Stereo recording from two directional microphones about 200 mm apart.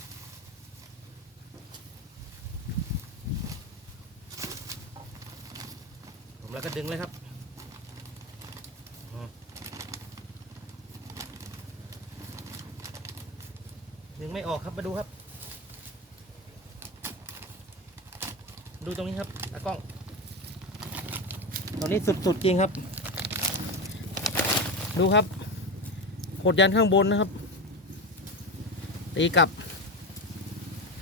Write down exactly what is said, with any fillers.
ผมแล้วก็ดึงเลยครับดึงไม่ออกครับมาดูครับดูตรงนี้ครับตากล้องตรงนี้สุดๆจริงครับดูครับกดยันข้างบนนะครับตีกลับ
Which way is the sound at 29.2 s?
65° left (ahead or behind).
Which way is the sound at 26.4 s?
65° left (ahead or behind).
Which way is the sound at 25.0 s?
65° left (ahead or behind).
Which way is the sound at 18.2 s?
10° right (ahead or behind).